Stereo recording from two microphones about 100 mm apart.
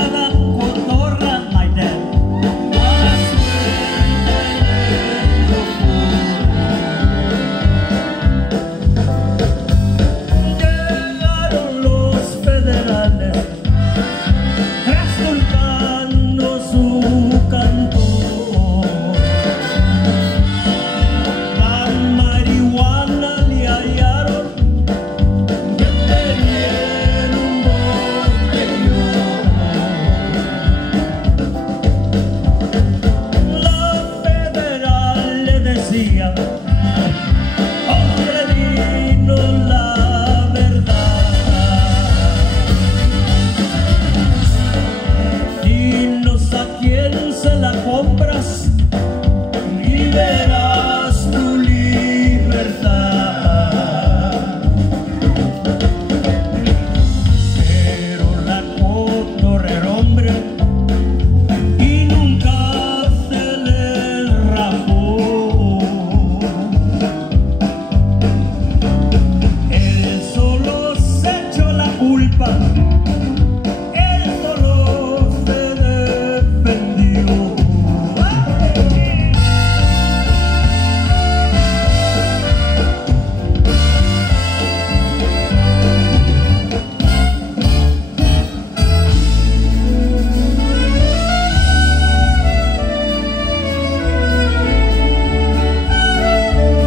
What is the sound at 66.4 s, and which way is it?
Music, 35° left (ahead or behind).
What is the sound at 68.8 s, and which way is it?
Music, 30° left (ahead or behind).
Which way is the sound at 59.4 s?
40° left (ahead or behind).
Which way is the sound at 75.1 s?
40° left (ahead or behind).